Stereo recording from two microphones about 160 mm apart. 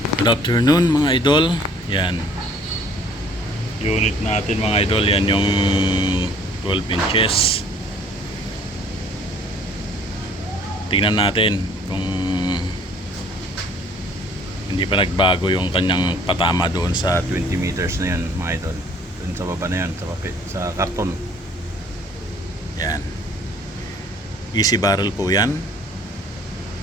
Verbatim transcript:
Good afternoon mga idol. Yan. Unit natin mga idol. Yan yung twelve inches. Tingnan natin kung hindi pa nagbago yung kanyang patama doon sa twenty meters na yun mga idol. Doon sa baba na yun, sa, papel, sa karton. Yan. Easy barrel po yan.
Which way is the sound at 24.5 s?
25° left (ahead or behind).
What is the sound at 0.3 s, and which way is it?
Speech, 25° left (ahead or behind).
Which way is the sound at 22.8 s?
20° left (ahead or behind).